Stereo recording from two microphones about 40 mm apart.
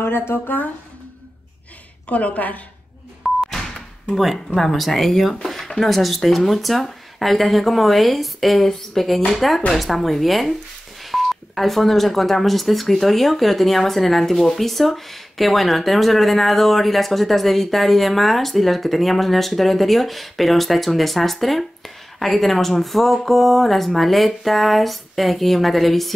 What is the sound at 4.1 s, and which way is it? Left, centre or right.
Speech, centre.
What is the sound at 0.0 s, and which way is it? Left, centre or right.
Speech, left.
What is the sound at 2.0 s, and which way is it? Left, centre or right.
A woman's voice, left.